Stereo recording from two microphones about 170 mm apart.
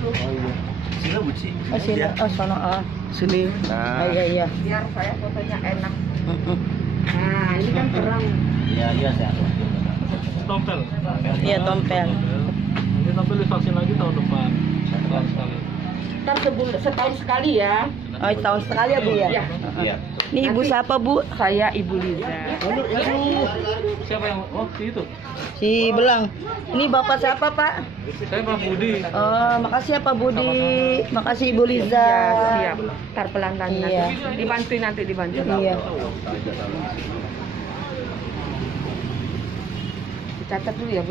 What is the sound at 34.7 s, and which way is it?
A woman's voice, 5° right (ahead or behind).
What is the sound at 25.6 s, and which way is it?
Speech, 50° left (ahead or behind).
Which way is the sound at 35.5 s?
15° left (ahead or behind).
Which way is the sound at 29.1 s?
25° left (ahead or behind).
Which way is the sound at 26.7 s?
30° left (ahead or behind).